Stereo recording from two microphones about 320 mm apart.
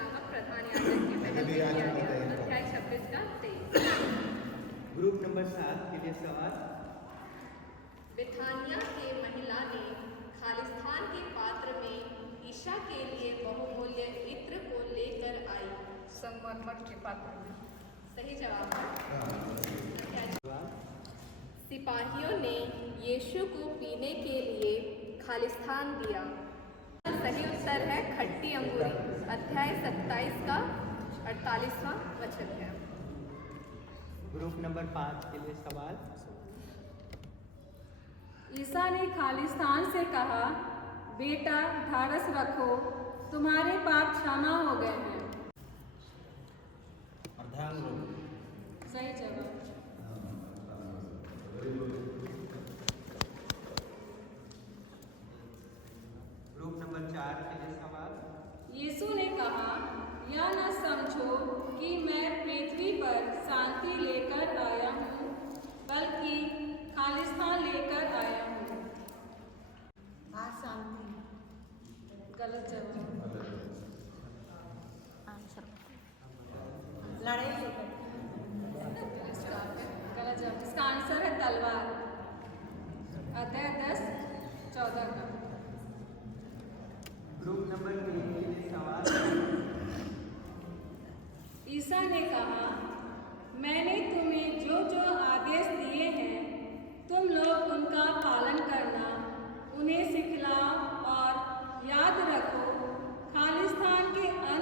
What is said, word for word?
Group number सात के लिए सवाल। बिथानिया के महिला ने खालिस्तान के पात्र में ईशा के लिए बहुमूल्य इत्र को लेकर आई। संगमरमर के पात्र में। सही जवाब। सिपाहियों ने यीशु को पीने के लिए खालिस्तान दिया। सही उत्तर है खट्टी अंगूरी। अध्याय सत्ताईस का अड़तालीसवां वचन है। ग्रुप नंबर पाँच के लिए सवाल। ईसा ने खालिस्तान से कहा, बेटा ढाढ़स रखो, तुम्हारे पाप क्षमा हो गए हैं। सही जवाब। ग्रुप नंबर चार के लिए सवाल। यीशु ने कहा, यह न समझो कि मैं पृथ्वी पर शांति लेकर आया हूँ, बल्कि खालिस्तान लेकर आया हूँ। अशांति। गलत जवाब। लड़ाई लेकर। गलत जवाब। इसका आंसर है तलवार। अध्याय दस चौदह का। ग्रुप नंबर तीन के लिए सवाल। ईसा ने कहा, मैंने तुम्हें जो जो आदेश दिए हैं तुम लोग उनका पालन करना, उन्हें सिखलाओ और याद रखो, खालिस्तान के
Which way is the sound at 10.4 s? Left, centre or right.
Left.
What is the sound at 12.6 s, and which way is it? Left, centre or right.
A woman's voice, left.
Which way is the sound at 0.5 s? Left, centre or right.
Left.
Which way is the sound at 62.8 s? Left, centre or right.
Centre.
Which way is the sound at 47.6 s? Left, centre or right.
Left.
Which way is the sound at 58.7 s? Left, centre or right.
Centre.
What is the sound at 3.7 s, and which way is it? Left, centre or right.
A woman's voice, left.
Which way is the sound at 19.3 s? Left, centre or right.
Right.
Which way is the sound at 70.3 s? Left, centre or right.
Centre.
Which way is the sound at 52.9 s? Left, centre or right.
Centre.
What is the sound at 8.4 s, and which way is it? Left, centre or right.
A woman's voice, left.